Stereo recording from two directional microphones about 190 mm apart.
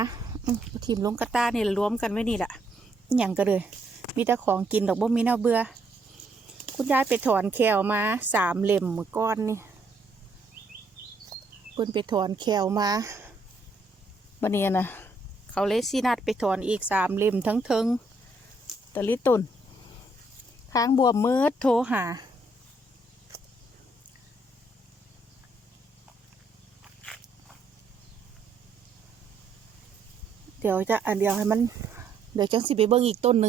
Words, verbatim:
ถิ่มลงกระต้านี่รวมกันไว้นี่แหละอย่างก็เลยมีแต่ของกินดอกบ่มีแนวเบื่อคุณยายไปถอนแควมาสามเล่มมือก้อนนี่คุณไปถอนแควมาบันเนียนะเขาเลซี่นัดไปถอนอีกสามเล่มทั้งเทิงตะลิตุนค้างบวมมืดโทรหาเดี๋ยวจะอันเดียวให้มันเดี๋ยวจังสิไปเบิ้งอีกต้นหนึ่ง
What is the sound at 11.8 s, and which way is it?
Speech, 25° right (ahead or behind).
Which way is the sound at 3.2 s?
5° right (ahead or behind).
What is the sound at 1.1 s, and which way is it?
Speech, 5° right (ahead or behind).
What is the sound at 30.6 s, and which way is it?
Speech, 10° right (ahead or behind).